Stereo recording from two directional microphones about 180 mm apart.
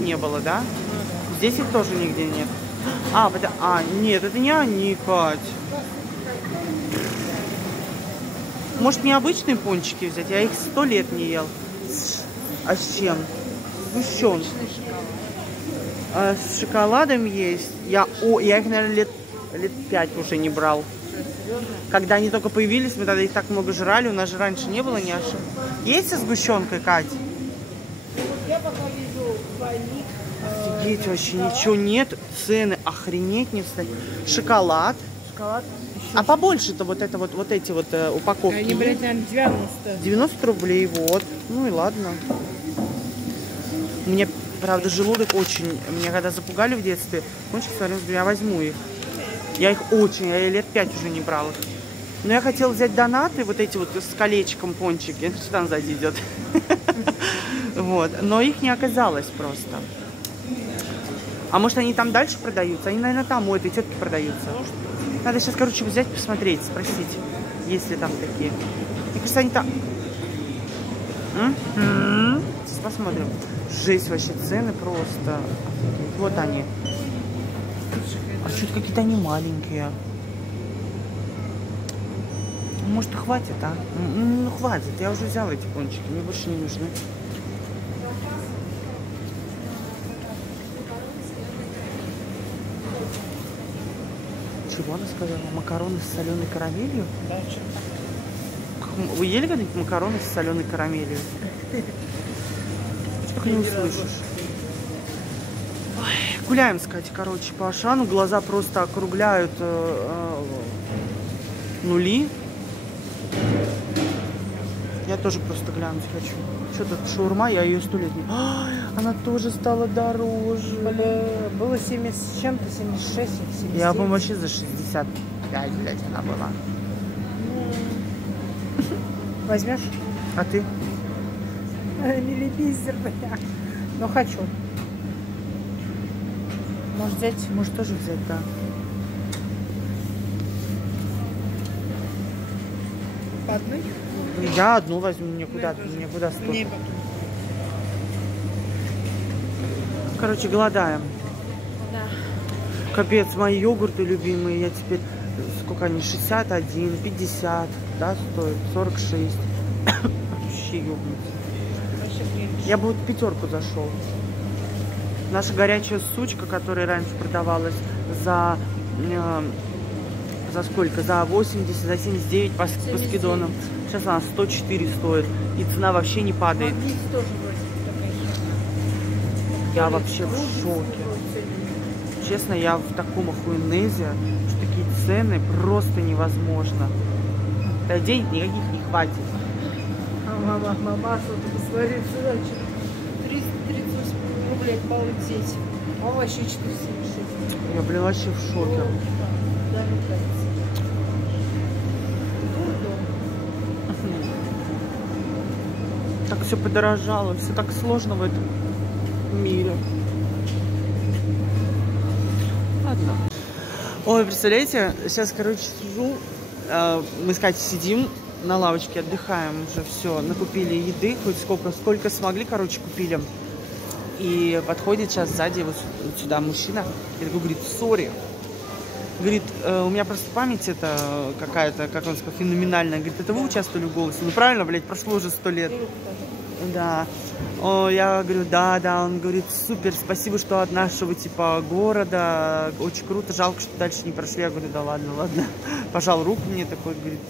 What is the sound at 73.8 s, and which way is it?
A woman's voice, 15° left (ahead or behind).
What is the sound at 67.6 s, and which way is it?
A woman's voice, 15° left (ahead or behind).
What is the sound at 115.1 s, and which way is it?
Speech, centre (ahead or behind).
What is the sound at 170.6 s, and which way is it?
Speech, 15° left (ahead or behind).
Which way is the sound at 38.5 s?
55° right (ahead or behind).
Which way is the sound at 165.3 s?
15° left (ahead or behind).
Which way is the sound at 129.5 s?
15° left (ahead or behind).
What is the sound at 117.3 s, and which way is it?
A woman's voice, 20° left (ahead or behind).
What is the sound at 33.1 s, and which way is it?
Speech, 15° left (ahead or behind).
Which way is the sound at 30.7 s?
15° left (ahead or behind).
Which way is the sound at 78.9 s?
15° left (ahead or behind).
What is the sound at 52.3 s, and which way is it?
Speech, 15° left (ahead or behind).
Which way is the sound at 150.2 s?
15° left (ahead or behind).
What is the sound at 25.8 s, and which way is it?
Speech, 15° left (ahead or behind).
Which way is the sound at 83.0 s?
10° left (ahead or behind).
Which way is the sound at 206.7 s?
10° left (ahead or behind).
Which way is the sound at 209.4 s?
15° left (ahead or behind).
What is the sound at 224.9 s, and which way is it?
Speech, 5° left (ahead or behind).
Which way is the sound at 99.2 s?
10° left (ahead or behind).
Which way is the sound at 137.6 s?
20° left (ahead or behind).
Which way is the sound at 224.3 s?
5° left (ahead or behind).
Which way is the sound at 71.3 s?
15° left (ahead or behind).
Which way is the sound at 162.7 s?
15° left (ahead or behind).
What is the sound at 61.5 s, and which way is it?
Speech, 10° left (ahead or behind).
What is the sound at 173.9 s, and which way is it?
Speech, 10° left (ahead or behind).